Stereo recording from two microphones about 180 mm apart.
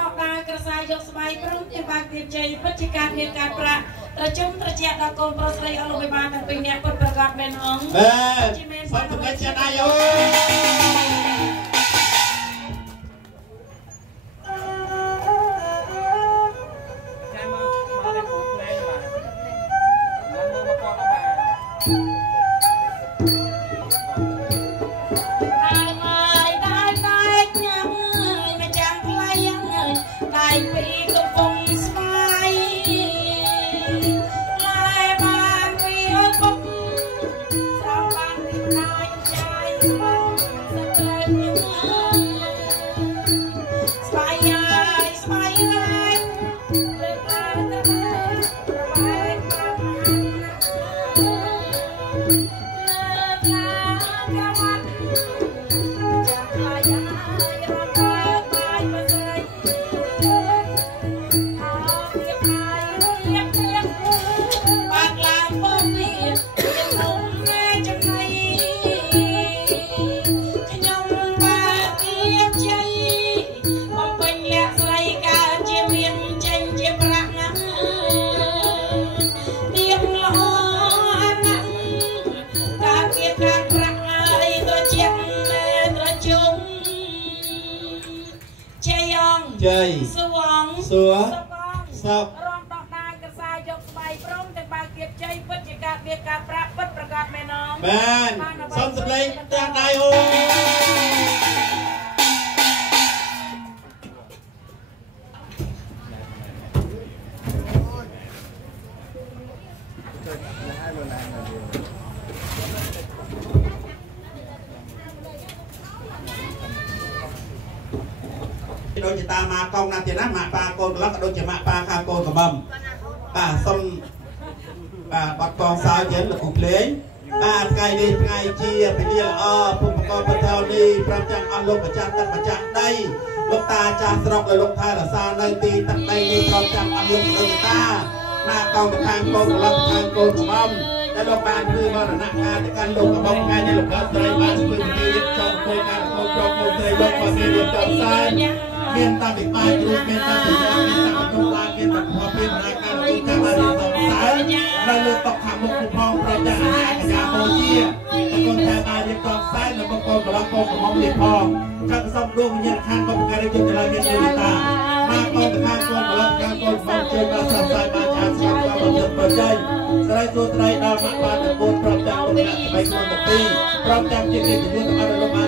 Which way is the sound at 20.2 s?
45° left (ahead or behind).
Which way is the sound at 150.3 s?
20° left (ahead or behind).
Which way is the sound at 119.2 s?
15° left (ahead or behind).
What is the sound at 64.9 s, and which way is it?
Music, 45° left (ahead or behind).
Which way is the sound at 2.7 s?
45° left (ahead or behind).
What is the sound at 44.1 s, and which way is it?
Music, 45° left (ahead or behind).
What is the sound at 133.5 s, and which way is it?
Music, 15° left (ahead or behind).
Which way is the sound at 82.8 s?
35° left (ahead or behind).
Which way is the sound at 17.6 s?
45° left (ahead or behind).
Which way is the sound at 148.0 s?
10° left (ahead or behind).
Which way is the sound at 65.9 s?
45° left (ahead or behind).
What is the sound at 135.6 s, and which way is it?
Music, 20° left (ahead or behind).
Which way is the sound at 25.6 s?
45° left (ahead or behind).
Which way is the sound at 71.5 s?
40° left (ahead or behind).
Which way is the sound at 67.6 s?
45° left (ahead or behind).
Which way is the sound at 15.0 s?
45° left (ahead or behind).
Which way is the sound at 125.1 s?
15° left (ahead or behind).